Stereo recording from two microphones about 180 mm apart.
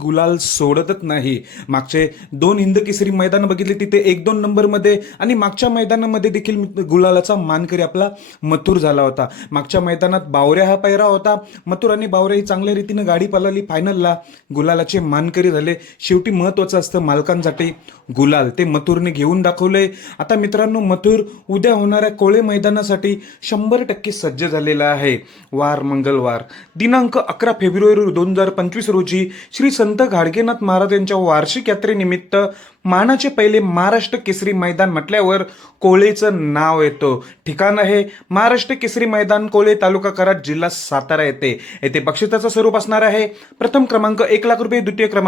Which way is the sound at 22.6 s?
55° left (ahead or behind).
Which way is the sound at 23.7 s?
30° left (ahead or behind).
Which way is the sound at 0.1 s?
55° left (ahead or behind).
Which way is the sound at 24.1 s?
20° left (ahead or behind).